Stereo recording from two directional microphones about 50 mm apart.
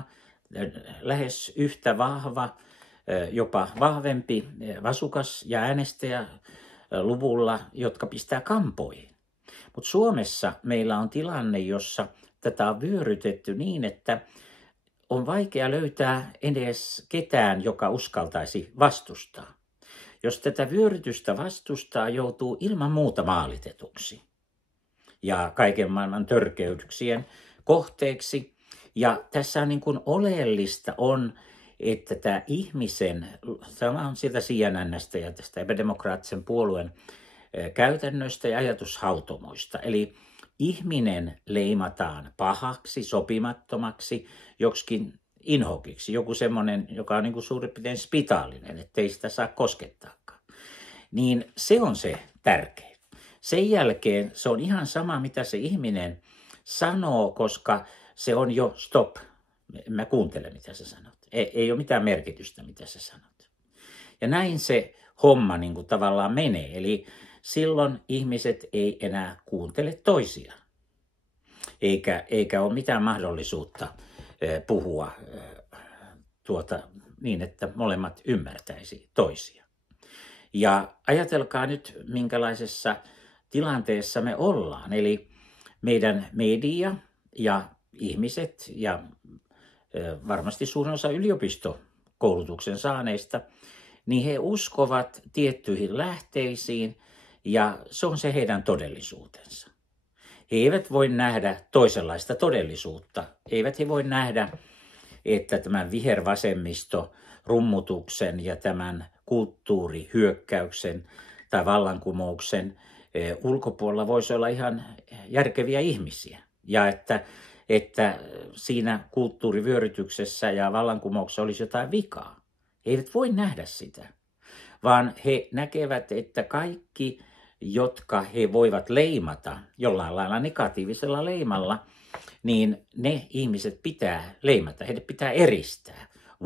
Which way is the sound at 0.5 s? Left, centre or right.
Centre.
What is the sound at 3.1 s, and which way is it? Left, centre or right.
Speech, centre.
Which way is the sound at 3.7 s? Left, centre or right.
Left.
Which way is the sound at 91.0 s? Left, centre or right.
Left.